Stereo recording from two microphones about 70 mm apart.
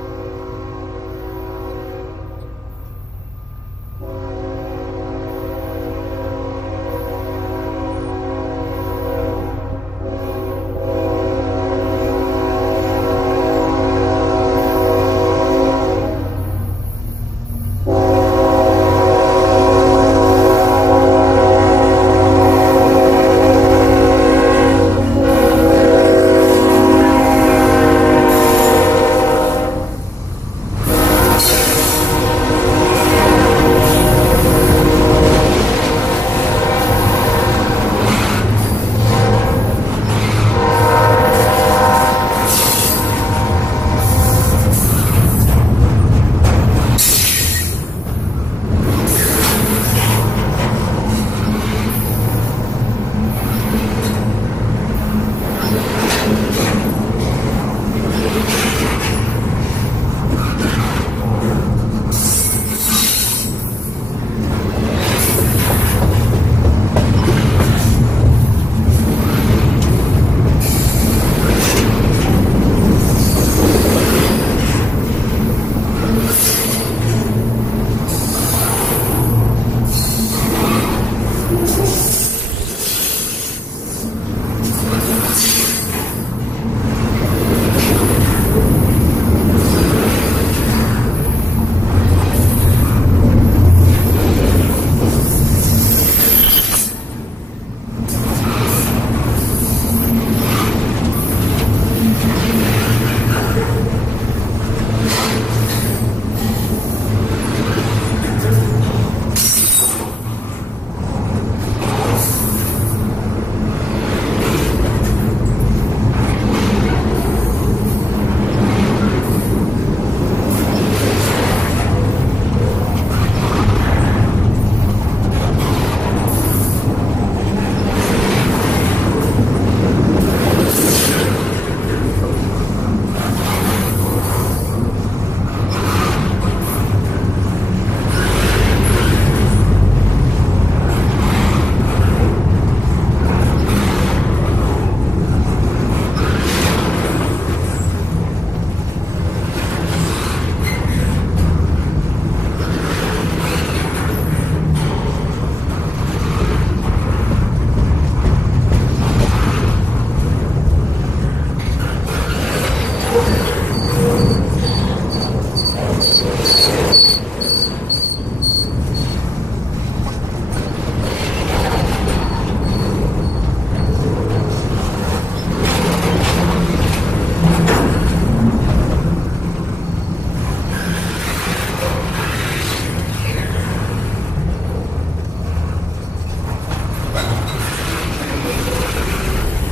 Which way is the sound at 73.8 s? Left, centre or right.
Centre.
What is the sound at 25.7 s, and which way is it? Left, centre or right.
Train, right.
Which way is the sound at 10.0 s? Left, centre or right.
Right.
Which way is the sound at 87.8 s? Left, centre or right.
Centre.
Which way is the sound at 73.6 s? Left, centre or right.
Right.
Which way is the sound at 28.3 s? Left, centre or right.
Left.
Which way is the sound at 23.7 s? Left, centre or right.
Right.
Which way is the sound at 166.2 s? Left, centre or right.
Centre.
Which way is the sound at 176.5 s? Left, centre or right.
Centre.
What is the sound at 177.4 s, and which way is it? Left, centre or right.
Vehicle, left.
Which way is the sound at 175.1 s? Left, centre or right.
Right.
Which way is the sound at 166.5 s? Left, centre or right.
Centre.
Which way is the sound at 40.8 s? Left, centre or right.
Left.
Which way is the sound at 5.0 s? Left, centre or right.
Right.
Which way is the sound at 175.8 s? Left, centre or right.
Centre.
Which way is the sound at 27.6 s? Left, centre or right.
Centre.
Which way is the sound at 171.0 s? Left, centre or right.
Centre.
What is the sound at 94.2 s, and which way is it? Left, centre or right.
Vehicle, centre.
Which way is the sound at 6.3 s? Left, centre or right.
Right.